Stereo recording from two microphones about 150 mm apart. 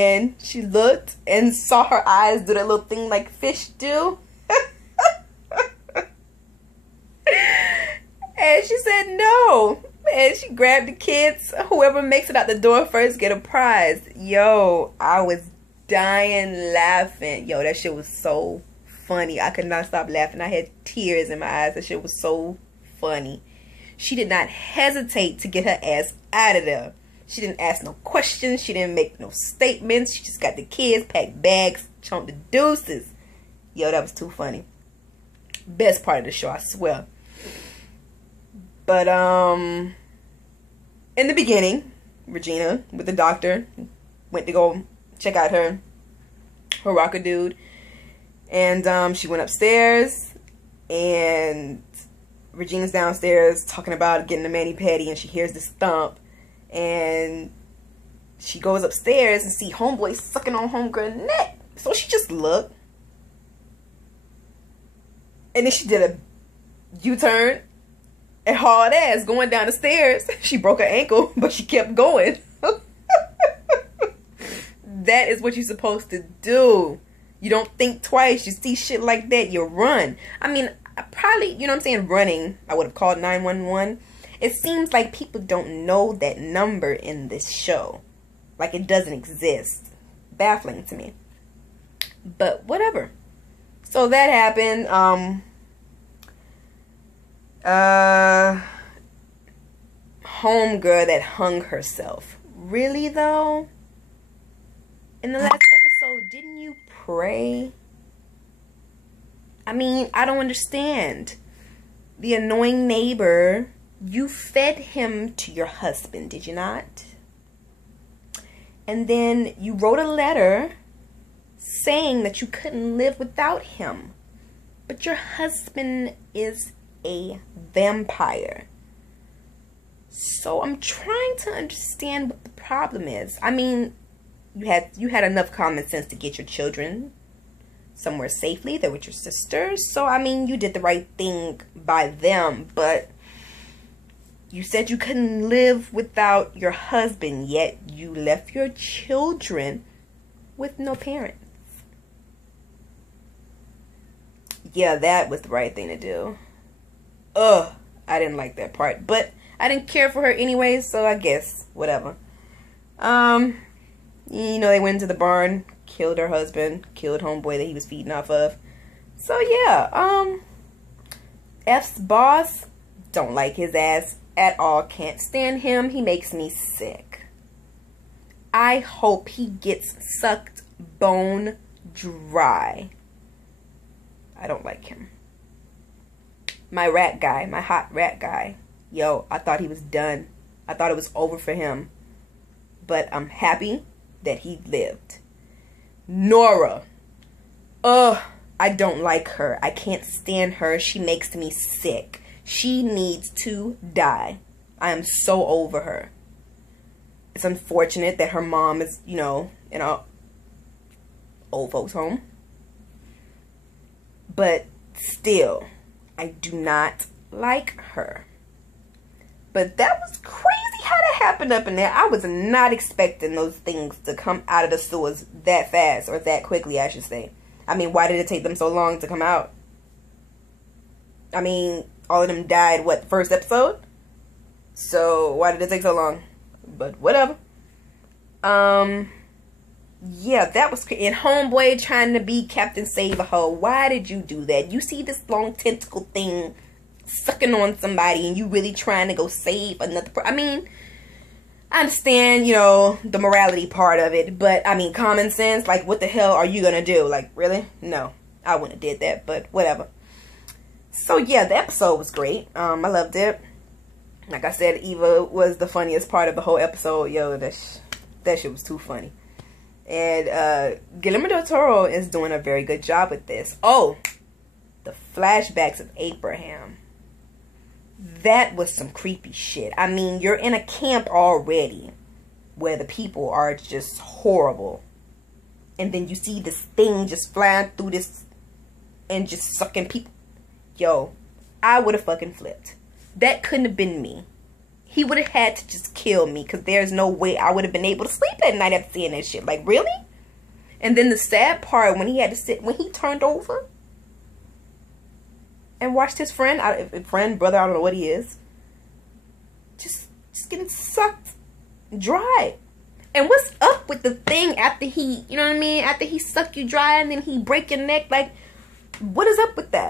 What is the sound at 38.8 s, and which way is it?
A woman's voice, 10° right (ahead or behind).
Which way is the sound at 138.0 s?
10° right (ahead or behind).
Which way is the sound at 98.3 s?
5° right (ahead or behind).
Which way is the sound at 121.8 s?
10° right (ahead or behind).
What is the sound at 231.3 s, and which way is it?
A woman's voice, 10° right (ahead or behind).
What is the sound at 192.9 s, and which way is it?
Speech, 15° right (ahead or behind).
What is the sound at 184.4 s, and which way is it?
Speech, 10° right (ahead or behind).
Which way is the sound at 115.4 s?
5° right (ahead or behind).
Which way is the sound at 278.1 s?
10° right (ahead or behind).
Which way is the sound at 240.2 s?
10° right (ahead or behind).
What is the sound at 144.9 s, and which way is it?
Speech, 5° right (ahead or behind).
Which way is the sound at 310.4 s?
10° right (ahead or behind).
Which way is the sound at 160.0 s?
15° right (ahead or behind).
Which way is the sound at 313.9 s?
10° right (ahead or behind).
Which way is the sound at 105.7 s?
5° right (ahead or behind).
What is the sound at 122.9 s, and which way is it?
A woman's voice, 10° right (ahead or behind).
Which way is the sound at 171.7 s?
10° right (ahead or behind).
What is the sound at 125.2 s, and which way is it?
A woman's voice, 10° right (ahead or behind).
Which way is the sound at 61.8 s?
5° right (ahead or behind).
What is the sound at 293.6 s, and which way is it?
Speech, 10° right (ahead or behind).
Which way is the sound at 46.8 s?
10° right (ahead or behind).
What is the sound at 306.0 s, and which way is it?
Speech, 10° right (ahead or behind).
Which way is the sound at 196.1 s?
15° right (ahead or behind).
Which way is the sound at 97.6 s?
15° left (ahead or behind).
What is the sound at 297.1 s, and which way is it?
Speech, 10° right (ahead or behind).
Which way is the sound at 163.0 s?
20° left (ahead or behind).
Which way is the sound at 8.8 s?
10° right (ahead or behind).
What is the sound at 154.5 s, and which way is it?
Speech, 10° right (ahead or behind).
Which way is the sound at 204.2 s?
10° right (ahead or behind).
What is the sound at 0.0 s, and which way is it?
A woman's voice, 15° right (ahead or behind).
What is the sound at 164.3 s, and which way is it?
Speech, 5° right (ahead or behind).